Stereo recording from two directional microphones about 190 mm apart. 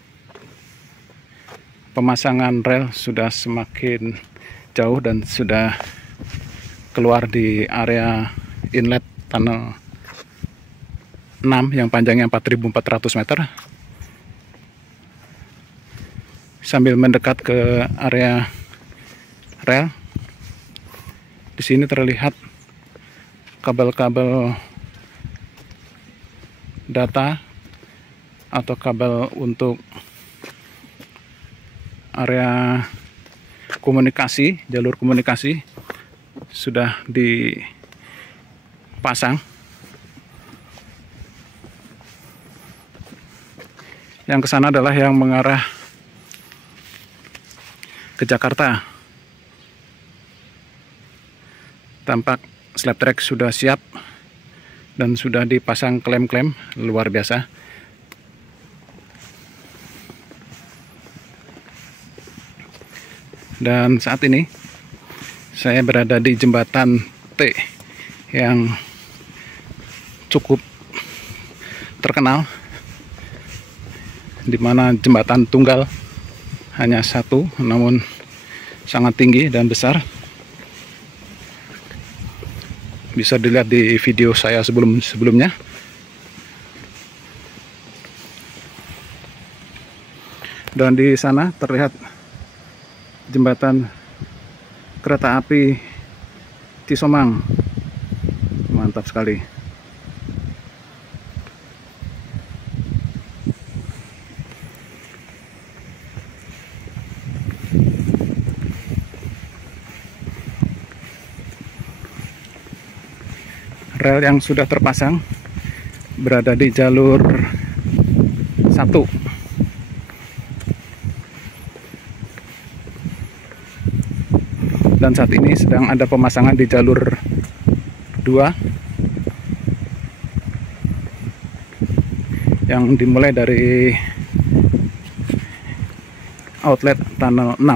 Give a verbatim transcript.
pemasangan rel sudah semakin jauh dan sudah keluar di area inlet tunnel enam yang panjangnya empat ribu empat ratus meter. Sambil mendekat ke area rel, di sini terlihat kabel-kabel data atau kabel untuk area komunikasi, jalur komunikasi sudah dipasang. Yang ke sana adalah yang mengarah ke Jakarta. Tampak slab track sudah siap dan sudah dipasang klem-klem luar biasa. Dan saat ini saya berada di jembatan T yang cukup terkenal, di mana jembatan tunggal hanya satu namun sangat tinggi dan besar. Bisa dilihat di video saya sebelum-sebelumnya. Dan di sana terlihat jembatan kereta api Cisomang. Mantap sekali. Rel yang sudah terpasang berada di jalur satu. Dan saat ini sedang ada pemasangan di jalur dua yang dimulai dari outlet tunnel enam.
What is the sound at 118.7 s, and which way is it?
Speech, 15° left (ahead or behind).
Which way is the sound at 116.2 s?
15° left (ahead or behind).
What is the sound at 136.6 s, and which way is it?
Speech, 15° left (ahead or behind).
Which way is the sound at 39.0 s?
5° left (ahead or behind).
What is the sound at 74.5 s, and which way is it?
Speech, 15° left (ahead or behind).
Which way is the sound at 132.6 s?
20° left (ahead or behind).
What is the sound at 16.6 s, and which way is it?
Speech, centre (ahead or behind).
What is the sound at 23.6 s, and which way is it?
Speech, 5° left (ahead or behind).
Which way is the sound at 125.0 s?
15° left (ahead or behind).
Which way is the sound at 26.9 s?
5° left (ahead or behind).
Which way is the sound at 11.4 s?
10° left (ahead or behind).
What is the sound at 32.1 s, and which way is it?
Speech, 10° left (ahead or behind).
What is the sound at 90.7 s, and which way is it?
Speech, centre (ahead or behind).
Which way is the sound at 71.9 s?
15° left (ahead or behind).